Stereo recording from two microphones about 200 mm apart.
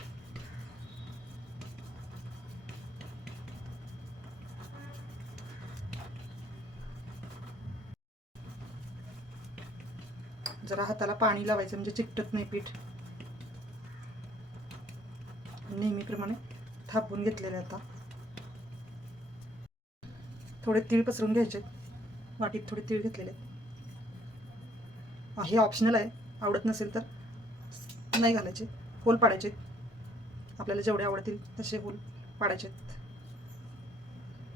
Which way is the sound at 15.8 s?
20° right (ahead or behind).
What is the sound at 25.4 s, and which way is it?
Speech, 20° right (ahead or behind).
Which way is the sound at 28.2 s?
20° right (ahead or behind).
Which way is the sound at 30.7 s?
15° right (ahead or behind).